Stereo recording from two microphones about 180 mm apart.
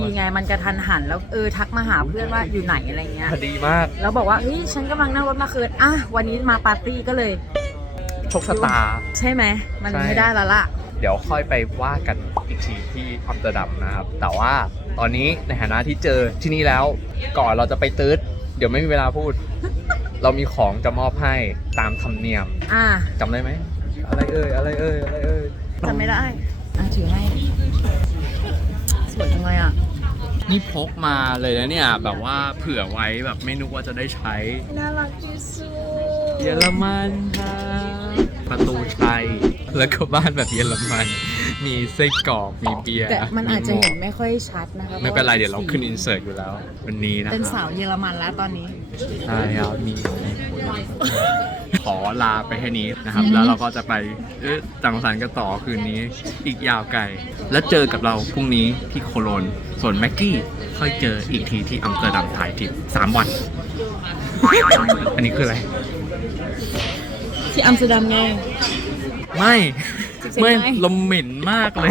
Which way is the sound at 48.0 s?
15° right (ahead or behind).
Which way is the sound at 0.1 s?
20° right (ahead or behind).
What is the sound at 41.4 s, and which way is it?
Speech, 20° left (ahead or behind).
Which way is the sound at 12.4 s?
Centre (ahead or behind).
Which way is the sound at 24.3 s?
15° left (ahead or behind).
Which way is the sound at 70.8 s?
10° left (ahead or behind).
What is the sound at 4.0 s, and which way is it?
Speech, 20° right (ahead or behind).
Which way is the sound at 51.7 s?
5° left (ahead or behind).